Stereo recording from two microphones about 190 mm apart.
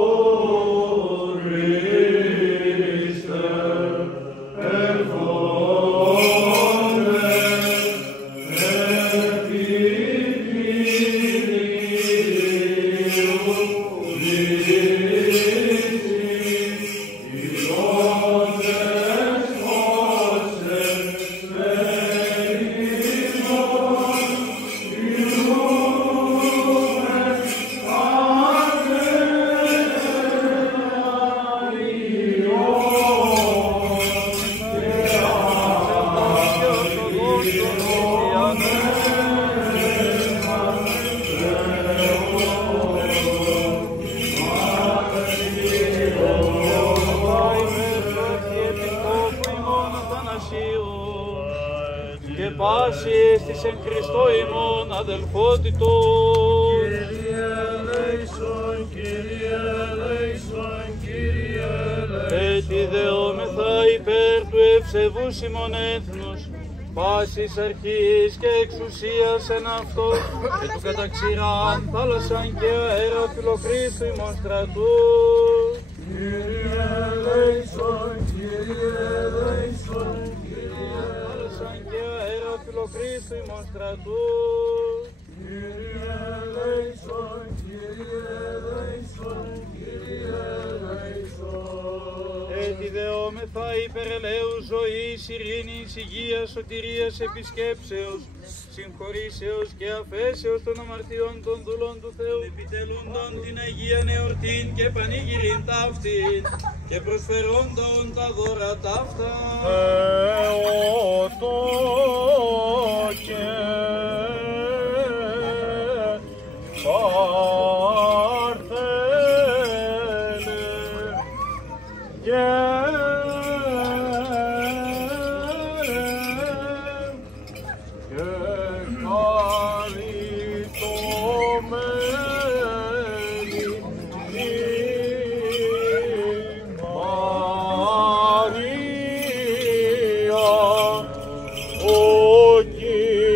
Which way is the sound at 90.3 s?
20° left (ahead or behind).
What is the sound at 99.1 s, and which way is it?
Speech, 5° right (ahead or behind).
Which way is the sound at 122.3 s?
5° right (ahead or behind).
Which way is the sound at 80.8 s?
20° left (ahead or behind).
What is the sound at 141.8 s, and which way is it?
Music, 5° right (ahead or behind).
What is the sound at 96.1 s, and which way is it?
Speech, centre (ahead or behind).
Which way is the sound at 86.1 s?
15° left (ahead or behind).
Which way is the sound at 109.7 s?
5° right (ahead or behind).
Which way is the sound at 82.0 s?
10° right (ahead or behind).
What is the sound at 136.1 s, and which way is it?
Music, centre (ahead or behind).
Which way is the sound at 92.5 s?
5° right (ahead or behind).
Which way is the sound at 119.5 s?
10° right (ahead or behind).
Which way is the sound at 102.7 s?
50° left (ahead or behind).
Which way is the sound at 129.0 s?
Centre (ahead or behind).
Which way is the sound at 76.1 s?
15° left (ahead or behind).